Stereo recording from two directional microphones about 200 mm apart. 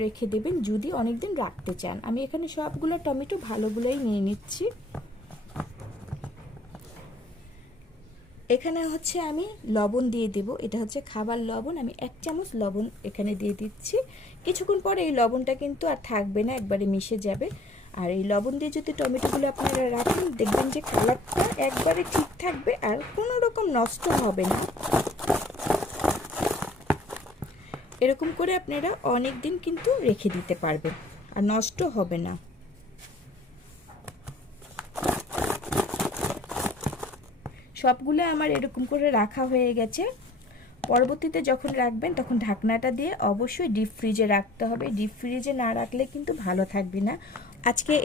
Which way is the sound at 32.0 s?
35° left (ahead or behind).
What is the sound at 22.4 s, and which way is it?
Speech, 35° left (ahead or behind).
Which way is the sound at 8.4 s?
35° left (ahead or behind).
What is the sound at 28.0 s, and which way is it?
Speech, 35° left (ahead or behind).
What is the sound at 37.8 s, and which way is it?
Speech, 50° left (ahead or behind).